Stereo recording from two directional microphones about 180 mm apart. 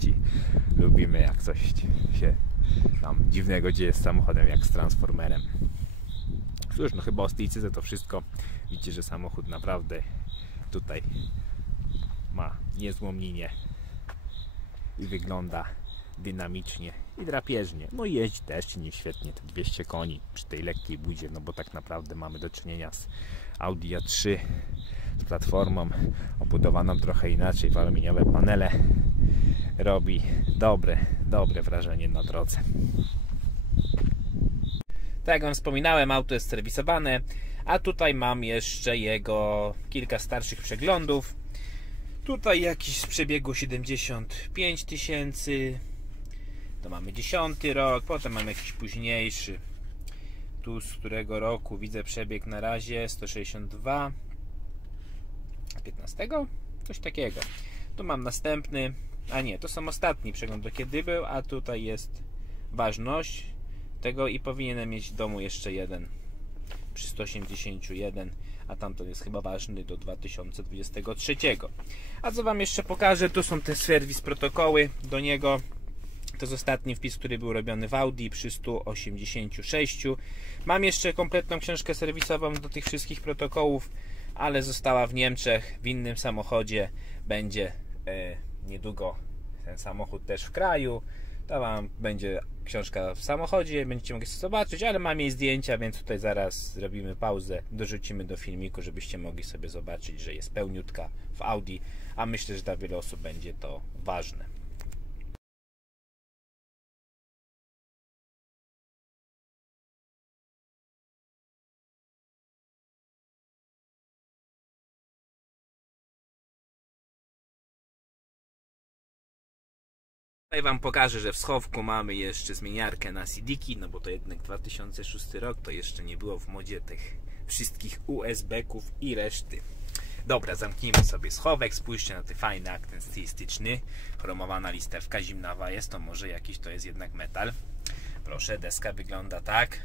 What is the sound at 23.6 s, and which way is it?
Speech, 5° left (ahead or behind).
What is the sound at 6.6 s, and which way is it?
Speech, 5° left (ahead or behind).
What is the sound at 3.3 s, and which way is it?
Speech, 10° left (ahead or behind).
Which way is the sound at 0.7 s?
15° left (ahead or behind).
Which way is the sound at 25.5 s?
20° left (ahead or behind).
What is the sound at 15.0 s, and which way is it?
Speech, 15° left (ahead or behind).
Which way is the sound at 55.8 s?
5° left (ahead or behind).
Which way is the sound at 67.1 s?
5° left (ahead or behind).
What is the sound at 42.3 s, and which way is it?
Speech, centre (ahead or behind).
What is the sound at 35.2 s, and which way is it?
Speech, 5° left (ahead or behind).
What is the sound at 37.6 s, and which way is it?
Speech, centre (ahead or behind).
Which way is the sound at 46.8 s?
Centre (ahead or behind).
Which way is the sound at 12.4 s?
5° left (ahead or behind).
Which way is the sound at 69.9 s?
5° left (ahead or behind).